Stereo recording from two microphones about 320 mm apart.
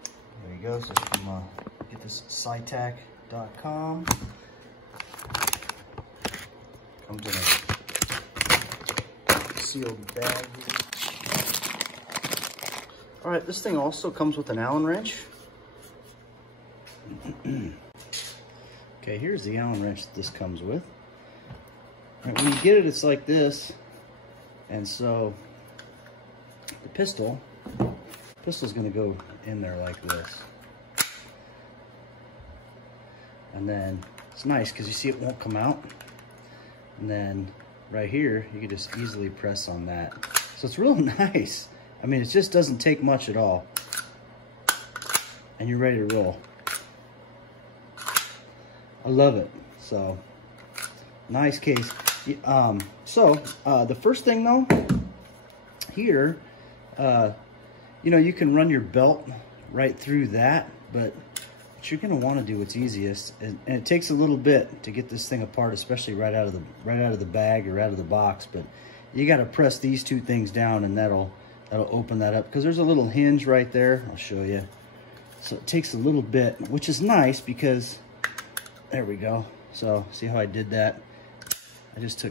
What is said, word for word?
There you go. So from uh, get this Cytac dot com. Comes in a sealed bag. All right, this thing also comes with an Allen wrench. Okay, here's the Allen wrench that this comes with. Right, when you get it, it's like this, and so the pistol, pistol's going to go in there like this. And then it's nice because you see it won't come out. And then right here, you can just easily press on that. So it's real nice. I mean, it just doesn't take much at all. And you're ready to roll. I love it. So, nice case. Um, so, uh, the first thing though, here, uh, you know, you can run your belt right through that, but what you're going to want to do what's easiest, and, and it takes a little bit to get this thing apart, especially right out of the right out of the bag or out of the box, but you got to press these two things down, and that'll that'll open that up, because there's a little hinge right there. I'll show you. So it takes a little bit, which is nice because there we go. So see how I did that? I just took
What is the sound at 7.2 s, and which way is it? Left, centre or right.
Crumpling, centre.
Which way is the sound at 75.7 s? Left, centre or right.
Left.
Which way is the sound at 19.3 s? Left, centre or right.
Left.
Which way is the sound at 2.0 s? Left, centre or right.
Centre.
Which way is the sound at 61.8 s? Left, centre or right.
Left.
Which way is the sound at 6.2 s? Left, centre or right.
Centre.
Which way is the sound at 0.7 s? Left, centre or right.
Centre.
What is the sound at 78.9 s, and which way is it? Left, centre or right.
Speech, left.